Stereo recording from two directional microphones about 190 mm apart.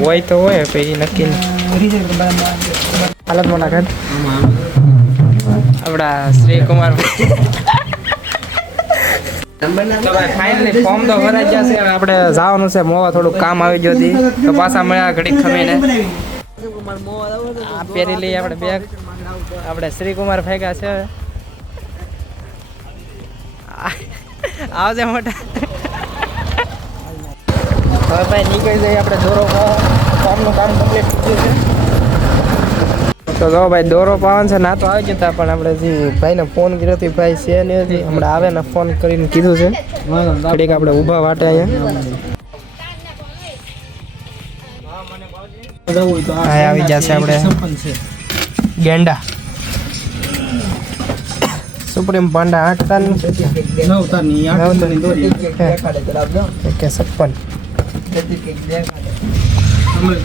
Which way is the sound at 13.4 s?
5° right (ahead or behind).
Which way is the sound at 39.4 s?
20° left (ahead or behind).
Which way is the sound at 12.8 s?
25° left (ahead or behind).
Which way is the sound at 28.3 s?
5° right (ahead or behind).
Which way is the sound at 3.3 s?
15° right (ahead or behind).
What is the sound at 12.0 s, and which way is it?
Speech, 15° left (ahead or behind).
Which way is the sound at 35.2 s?
5° right (ahead or behind).